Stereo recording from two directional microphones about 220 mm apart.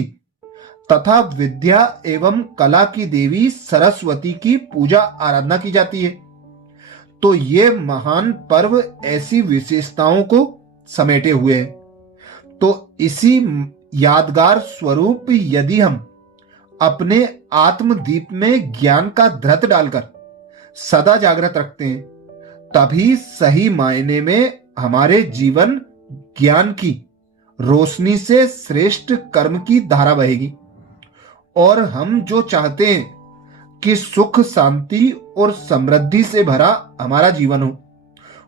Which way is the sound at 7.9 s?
15° right (ahead or behind).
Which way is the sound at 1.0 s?
15° right (ahead or behind).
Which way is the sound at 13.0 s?
15° right (ahead or behind).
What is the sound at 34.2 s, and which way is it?
Speech, 15° right (ahead or behind).